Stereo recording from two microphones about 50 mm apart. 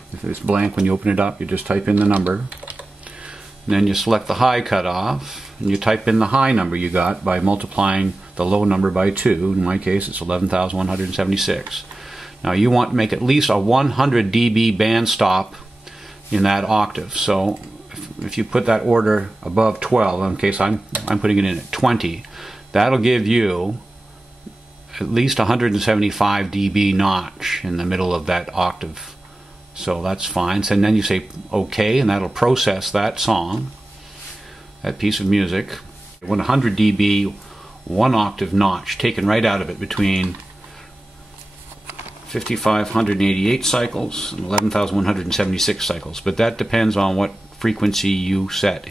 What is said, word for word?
If it's blank when you open it up, you just type in the number. And then you select the high cutoff, and you type in the high number you got by multiplying the low number by two. In my case, it's eleven thousand one hundred seventy-six. Now you want to make at least a one hundred D B band stop in that octave. So if, if you put that order above twelve, in case I'm, I'm putting it in at twenty, that'll give you at least one hundred seventy-five D B notch in the middle of that octave. So that's fine. So, and then you say OK, and that'll process that song, that piece of music. one hundred D B, one octave notch taken right out of it between five thousand five hundred eighty-eight cycles and eleven thousand one hundred seventy-six cycles. But that depends on what frequency you set.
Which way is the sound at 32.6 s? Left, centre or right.
Centre.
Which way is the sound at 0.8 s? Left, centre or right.
Right.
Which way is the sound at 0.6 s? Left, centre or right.
Centre.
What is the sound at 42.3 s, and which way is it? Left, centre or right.
Speech, centre.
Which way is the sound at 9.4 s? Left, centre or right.
Centre.